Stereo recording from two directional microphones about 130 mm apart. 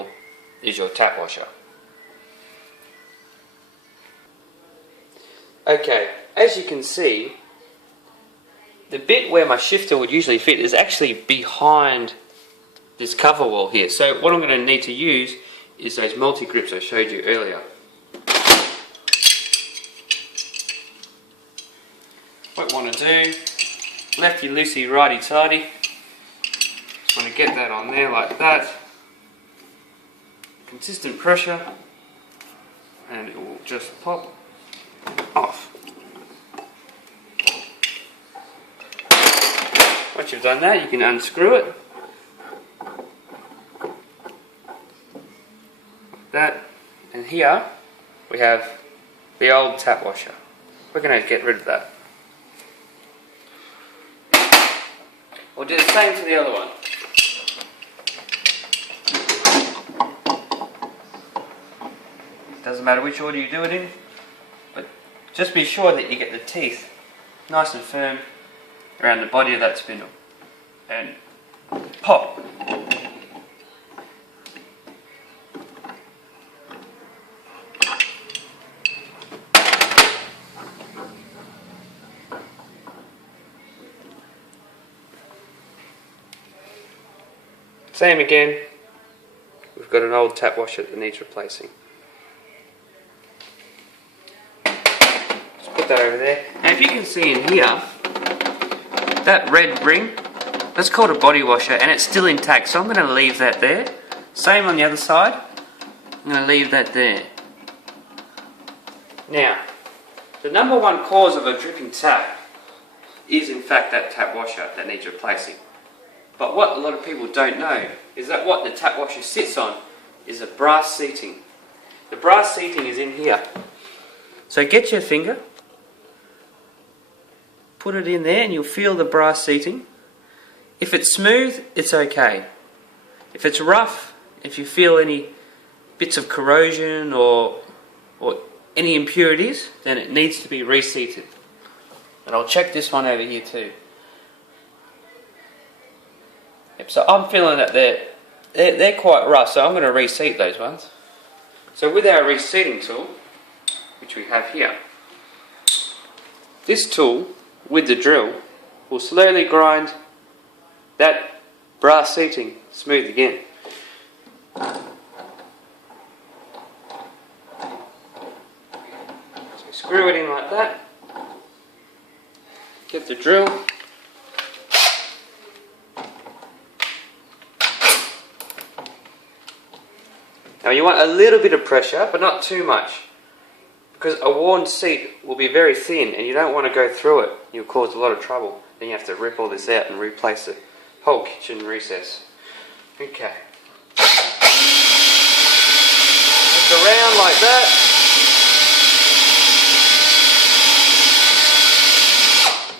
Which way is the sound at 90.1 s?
15° right (ahead or behind).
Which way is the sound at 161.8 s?
30° right (ahead or behind).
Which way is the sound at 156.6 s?
40° right (ahead or behind).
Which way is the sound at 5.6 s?
35° right (ahead or behind).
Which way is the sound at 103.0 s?
20° right (ahead or behind).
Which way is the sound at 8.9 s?
15° right (ahead or behind).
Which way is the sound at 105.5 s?
75° left (ahead or behind).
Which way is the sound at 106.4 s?
30° right (ahead or behind).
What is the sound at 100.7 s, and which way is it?
Speech, centre (ahead or behind).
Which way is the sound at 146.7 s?
55° right (ahead or behind).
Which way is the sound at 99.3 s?
20° right (ahead or behind).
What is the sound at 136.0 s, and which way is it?
Speech, 35° right (ahead or behind).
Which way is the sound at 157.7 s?
35° right (ahead or behind).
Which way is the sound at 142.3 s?
50° right (ahead or behind).